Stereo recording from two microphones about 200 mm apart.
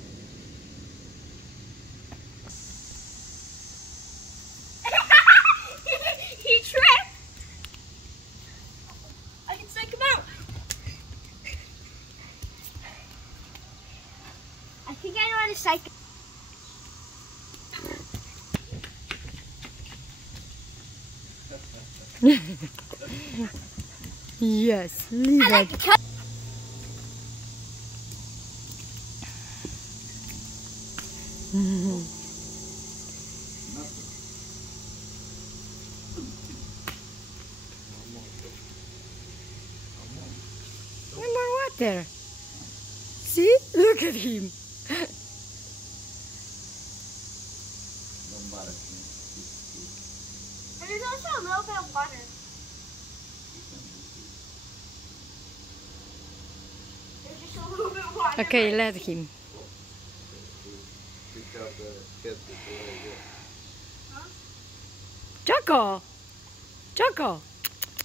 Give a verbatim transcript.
He tripped. I can take him out. I think I know how to psych. Yes, leave I like it. Cut. One more water. See? Look at him. And there's also a little bit of water. There's just a little bit of water. Okay, let him. Huh? Choco! Choco!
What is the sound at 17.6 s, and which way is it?
Wild animals, 20° left (ahead or behind).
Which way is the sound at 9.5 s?
35° right (ahead or behind).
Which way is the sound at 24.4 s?
5° left (ahead or behind).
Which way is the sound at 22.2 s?
10° left (ahead or behind).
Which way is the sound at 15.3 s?
10° left (ahead or behind).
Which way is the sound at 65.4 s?
10° left (ahead or behind).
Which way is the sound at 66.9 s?
10° left (ahead or behind).